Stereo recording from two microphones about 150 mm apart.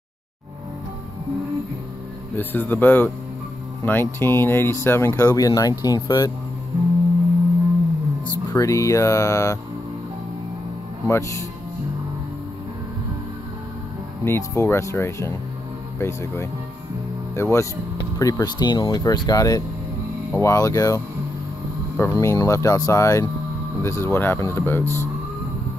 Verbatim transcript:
This is the boat. nineteen eighty-seven Cobia, nineteen foot. It's pretty uh, much needs full restoration, basically. It was pretty pristine when we first got it a while ago, but from being left outside, this is what happens to boats.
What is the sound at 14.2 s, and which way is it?
Speech, 20° left (ahead or behind).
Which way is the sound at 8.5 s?
20° left (ahead or behind).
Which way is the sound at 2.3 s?
15° left (ahead or behind).